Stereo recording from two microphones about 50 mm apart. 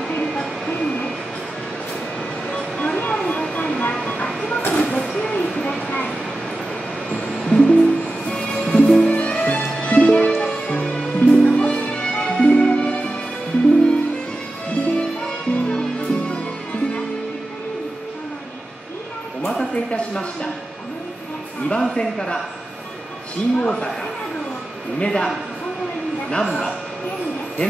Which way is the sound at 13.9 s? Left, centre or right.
Centre.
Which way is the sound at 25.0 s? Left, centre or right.
Centre.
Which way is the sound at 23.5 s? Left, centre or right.
Centre.